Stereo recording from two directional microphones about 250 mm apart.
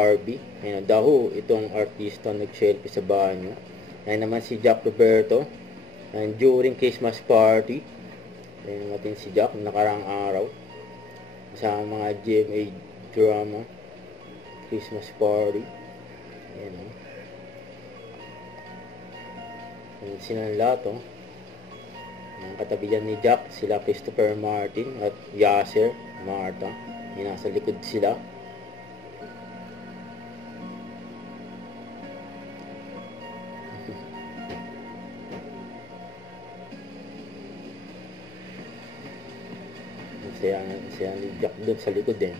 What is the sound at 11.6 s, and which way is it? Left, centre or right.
Speech, right.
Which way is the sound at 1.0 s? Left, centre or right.
Right.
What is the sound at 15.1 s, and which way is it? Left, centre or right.
Speech, right.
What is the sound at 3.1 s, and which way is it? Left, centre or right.
Speech, right.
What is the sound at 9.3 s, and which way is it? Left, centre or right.
Speech, right.